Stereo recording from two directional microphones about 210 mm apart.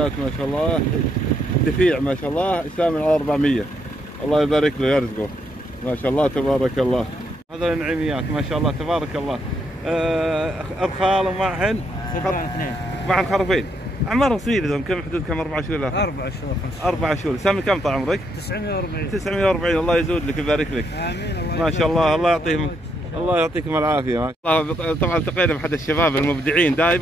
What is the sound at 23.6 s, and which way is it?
Speech, 10° right (ahead or behind).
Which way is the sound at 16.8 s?
Centre (ahead or behind).